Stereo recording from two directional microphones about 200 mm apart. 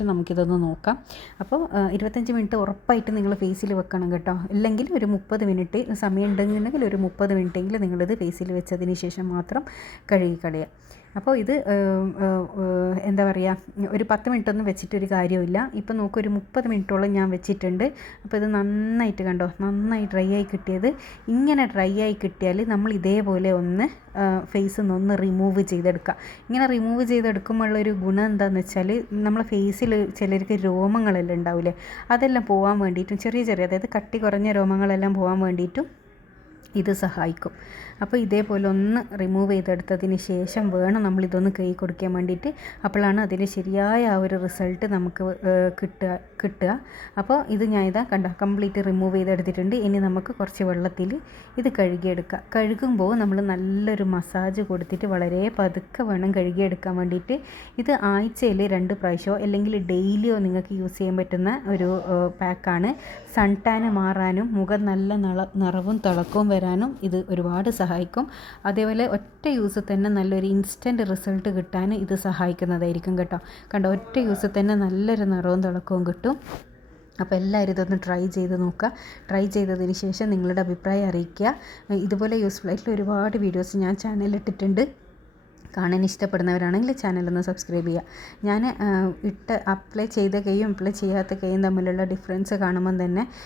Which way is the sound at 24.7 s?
25° left (ahead or behind).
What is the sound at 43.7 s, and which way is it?
A woman's voice, 20° left (ahead or behind).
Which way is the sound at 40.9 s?
10° left (ahead or behind).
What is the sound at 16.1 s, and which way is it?
A woman's voice, 10° left (ahead or behind).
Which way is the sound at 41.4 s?
20° left (ahead or behind).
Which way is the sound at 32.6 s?
10° left (ahead or behind).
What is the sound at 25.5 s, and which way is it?
Speech, 5° left (ahead or behind).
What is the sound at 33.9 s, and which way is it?
A woman's voice, 20° left (ahead or behind).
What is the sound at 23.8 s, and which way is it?
A woman's voice, 20° left (ahead or behind).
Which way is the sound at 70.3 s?
25° left (ahead or behind).